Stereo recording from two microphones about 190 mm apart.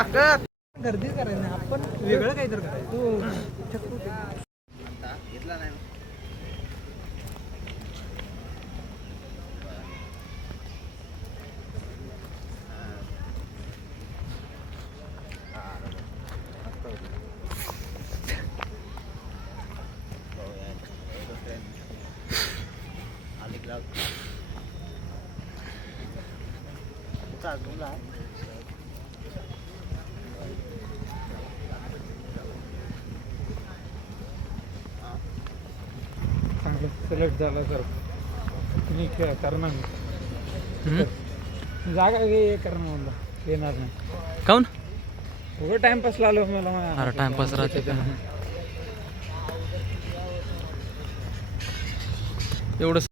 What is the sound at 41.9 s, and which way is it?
Speech, 50° right (ahead or behind).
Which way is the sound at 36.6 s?
60° right (ahead or behind).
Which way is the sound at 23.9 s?
5° left (ahead or behind).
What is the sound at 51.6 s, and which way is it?
Music, 55° right (ahead or behind).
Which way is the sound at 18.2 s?
10° left (ahead or behind).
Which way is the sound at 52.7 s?
10° left (ahead or behind).